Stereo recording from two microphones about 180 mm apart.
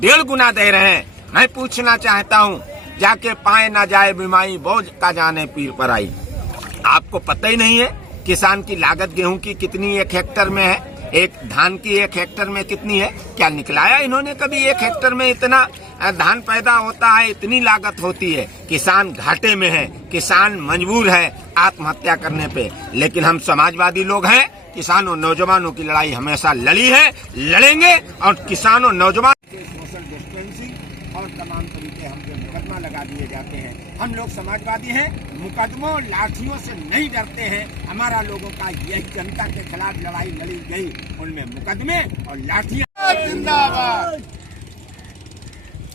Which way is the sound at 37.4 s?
40° right (ahead or behind).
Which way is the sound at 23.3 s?
5° right (ahead or behind).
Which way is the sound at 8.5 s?
Centre (ahead or behind).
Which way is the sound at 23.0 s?
20° right (ahead or behind).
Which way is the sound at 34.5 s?
40° right (ahead or behind).